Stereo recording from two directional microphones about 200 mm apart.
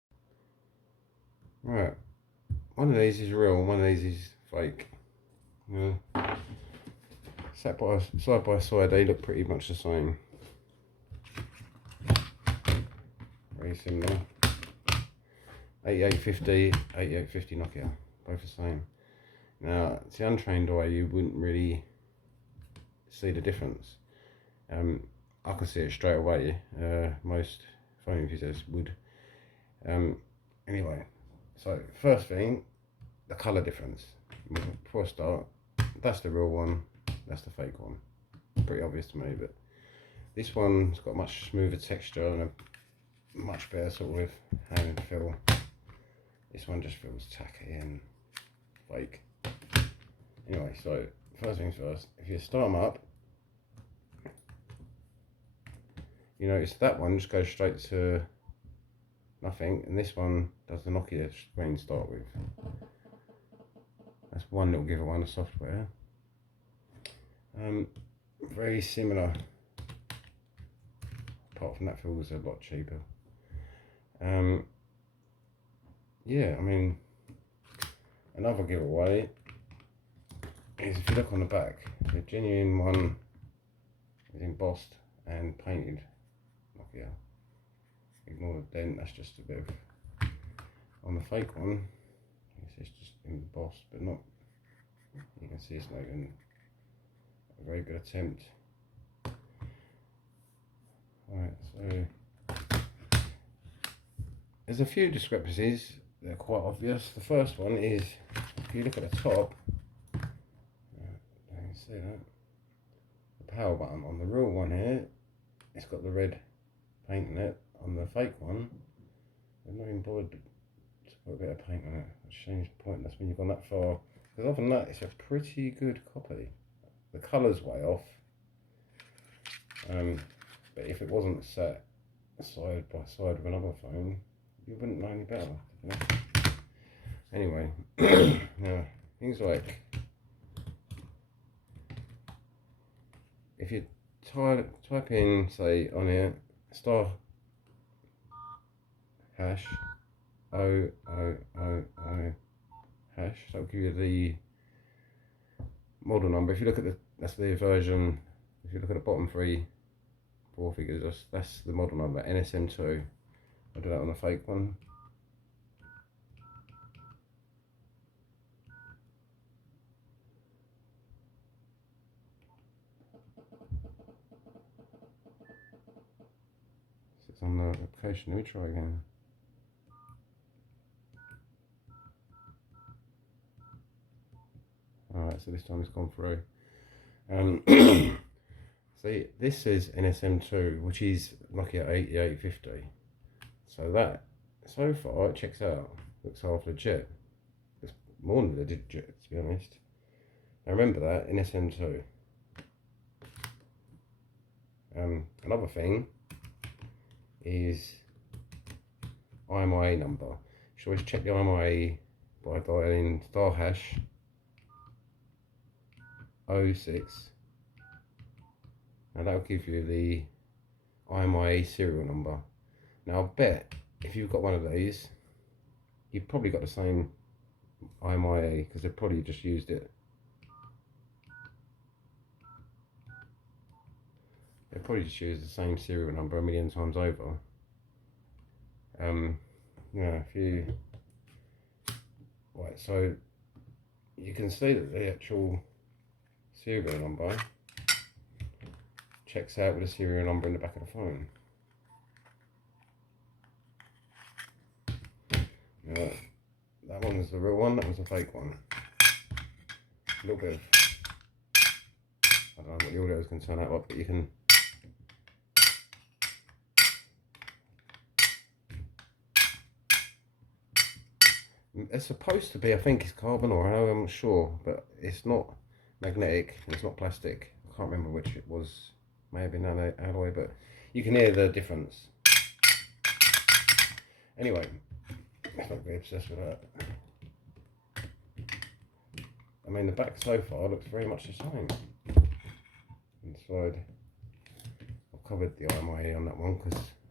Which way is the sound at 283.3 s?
5° left (ahead or behind).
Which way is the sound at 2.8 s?
40° left (ahead or behind).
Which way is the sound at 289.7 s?
40° left (ahead or behind).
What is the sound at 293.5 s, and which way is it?
Speech, 35° left (ahead or behind).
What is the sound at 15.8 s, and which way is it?
Speech, 40° left (ahead or behind).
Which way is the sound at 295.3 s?
40° left (ahead or behind).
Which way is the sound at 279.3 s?
45° left (ahead or behind).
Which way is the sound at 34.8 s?
40° left (ahead or behind).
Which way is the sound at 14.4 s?
Centre (ahead or behind).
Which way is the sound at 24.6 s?
45° left (ahead or behind).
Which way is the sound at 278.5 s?
25° left (ahead or behind).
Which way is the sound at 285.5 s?
40° left (ahead or behind).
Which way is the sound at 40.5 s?
40° left (ahead or behind).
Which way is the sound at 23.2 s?
40° left (ahead or behind).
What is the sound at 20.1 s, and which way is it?
Speech, 35° left (ahead or behind).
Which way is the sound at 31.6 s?
45° left (ahead or behind).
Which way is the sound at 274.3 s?
45° left (ahead or behind).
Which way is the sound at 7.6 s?
35° left (ahead or behind).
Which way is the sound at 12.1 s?
Centre (ahead or behind).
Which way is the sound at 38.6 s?
40° left (ahead or behind).